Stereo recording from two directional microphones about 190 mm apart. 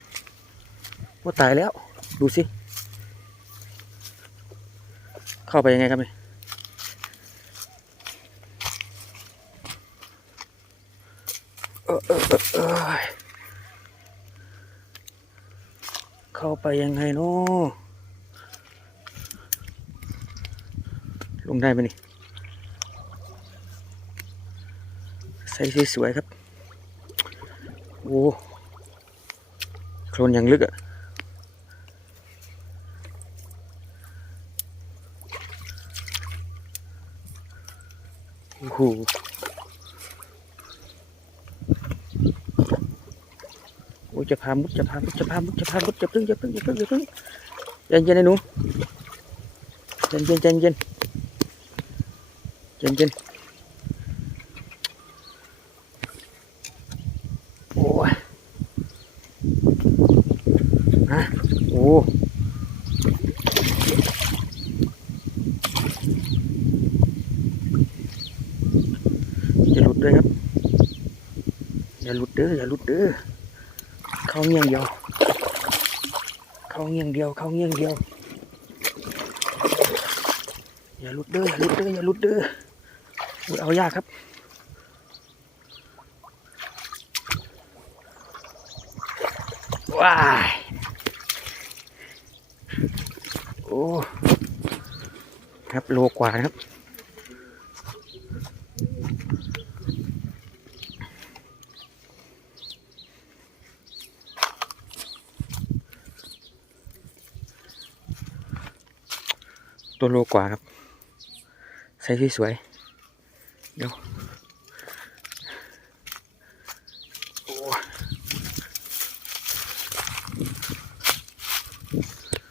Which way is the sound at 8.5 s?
Centre (ahead or behind).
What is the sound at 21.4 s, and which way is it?
Drip, centre (ahead or behind).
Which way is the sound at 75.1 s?
25° right (ahead or behind).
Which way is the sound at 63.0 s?
40° right (ahead or behind).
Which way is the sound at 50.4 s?
10° left (ahead or behind).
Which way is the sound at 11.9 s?
5° left (ahead or behind).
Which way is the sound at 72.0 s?
10° left (ahead or behind).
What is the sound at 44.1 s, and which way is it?
Speech, 5° left (ahead or behind).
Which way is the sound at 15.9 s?
5° left (ahead or behind).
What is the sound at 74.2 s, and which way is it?
Speech, 20° left (ahead or behind).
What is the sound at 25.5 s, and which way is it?
Speech, 5° left (ahead or behind).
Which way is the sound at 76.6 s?
5° left (ahead or behind).